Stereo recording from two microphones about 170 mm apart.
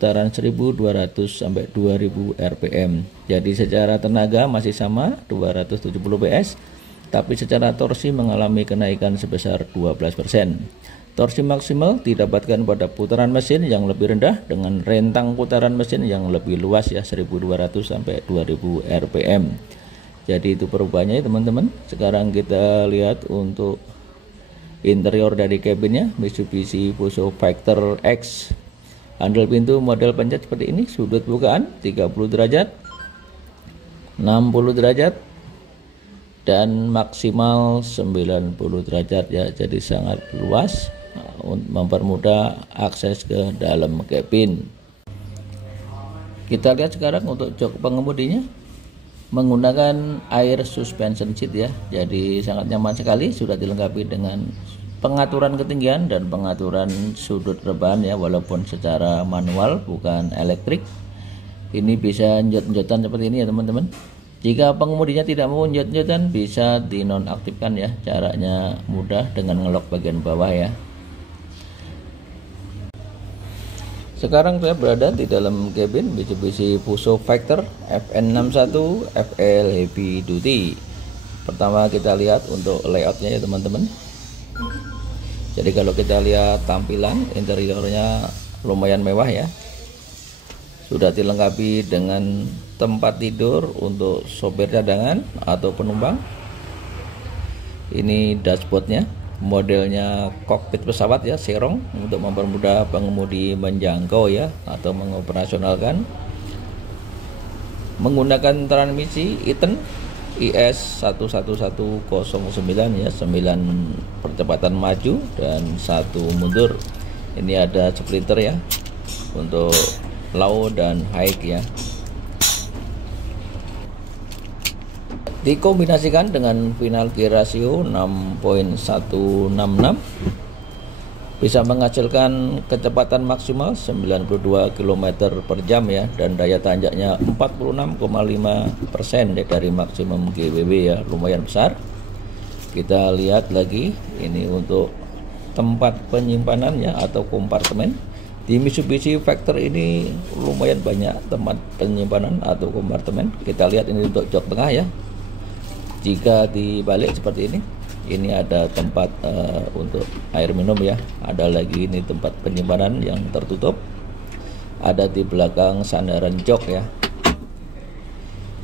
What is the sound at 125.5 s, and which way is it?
A man's voice, 50° right (ahead or behind).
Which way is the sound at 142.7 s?
50° right (ahead or behind).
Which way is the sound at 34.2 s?
35° right (ahead or behind).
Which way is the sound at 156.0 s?
50° right (ahead or behind).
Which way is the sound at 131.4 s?
45° right (ahead or behind).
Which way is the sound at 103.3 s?
55° right (ahead or behind).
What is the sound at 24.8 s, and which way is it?
Speech, 40° right (ahead or behind).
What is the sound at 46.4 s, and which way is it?
A man's voice, 40° right (ahead or behind).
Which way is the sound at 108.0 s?
45° right (ahead or behind).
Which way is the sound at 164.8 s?
50° right (ahead or behind).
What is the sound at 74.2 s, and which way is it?
A man's voice, 35° right (ahead or behind).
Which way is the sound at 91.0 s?
55° right (ahead or behind).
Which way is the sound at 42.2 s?
40° right (ahead or behind).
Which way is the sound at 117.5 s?
50° right (ahead or behind).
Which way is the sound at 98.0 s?
55° right (ahead or behind).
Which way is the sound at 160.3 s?
50° right (ahead or behind).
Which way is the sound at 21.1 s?
40° right (ahead or behind).